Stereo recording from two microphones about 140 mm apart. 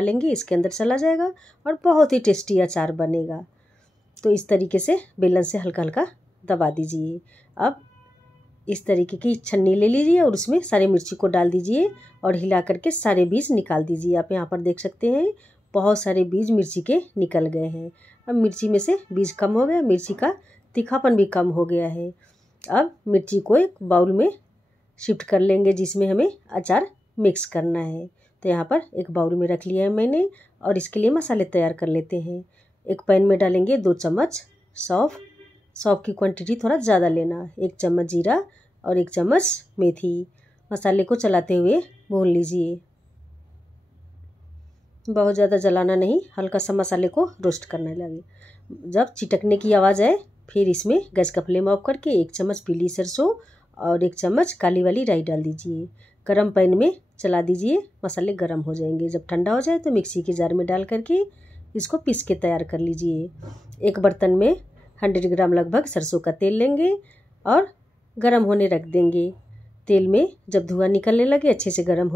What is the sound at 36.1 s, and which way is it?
A woman's voice, 5° left (ahead or behind).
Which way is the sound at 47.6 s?
5° left (ahead or behind).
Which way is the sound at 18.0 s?
5° left (ahead or behind).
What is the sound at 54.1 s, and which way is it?
Speech, 5° left (ahead or behind).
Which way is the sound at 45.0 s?
5° left (ahead or behind).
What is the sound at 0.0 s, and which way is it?
Speech, 5° left (ahead or behind).